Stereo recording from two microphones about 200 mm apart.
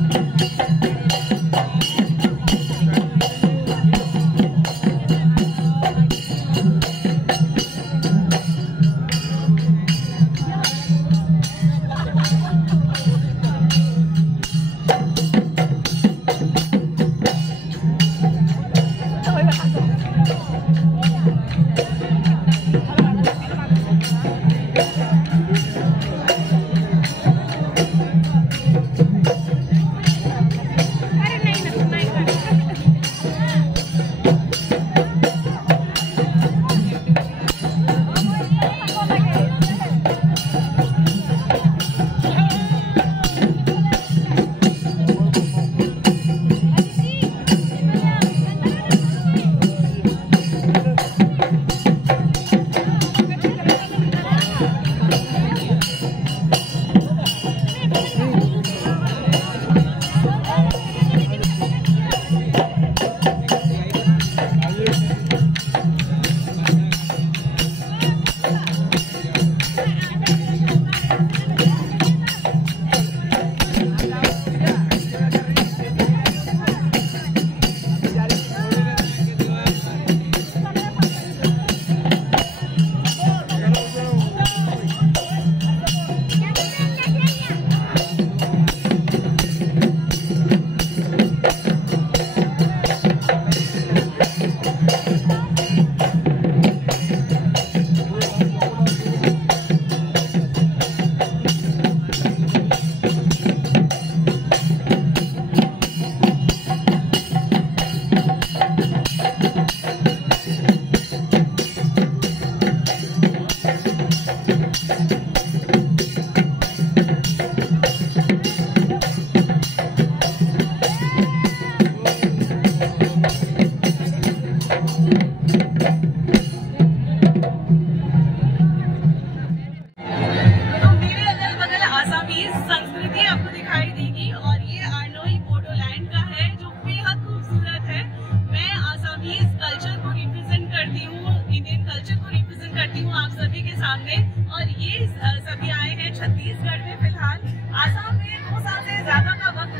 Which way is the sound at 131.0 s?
5° left (ahead or behind).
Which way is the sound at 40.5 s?
60° right (ahead or behind).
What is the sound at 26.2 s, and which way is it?
Music, 60° right (ahead or behind).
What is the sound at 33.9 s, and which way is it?
Music, 60° right (ahead or behind).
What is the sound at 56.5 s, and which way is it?
Music, 40° right (ahead or behind).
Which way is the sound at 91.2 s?
55° right (ahead or behind).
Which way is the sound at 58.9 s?
50° right (ahead or behind).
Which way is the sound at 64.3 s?
50° right (ahead or behind).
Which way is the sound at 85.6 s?
40° right (ahead or behind).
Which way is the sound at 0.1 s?
45° right (ahead or behind).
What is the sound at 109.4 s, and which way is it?
Music, 50° right (ahead or behind).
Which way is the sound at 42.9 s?
60° right (ahead or behind).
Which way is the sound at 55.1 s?
50° right (ahead or behind).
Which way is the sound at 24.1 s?
60° right (ahead or behind).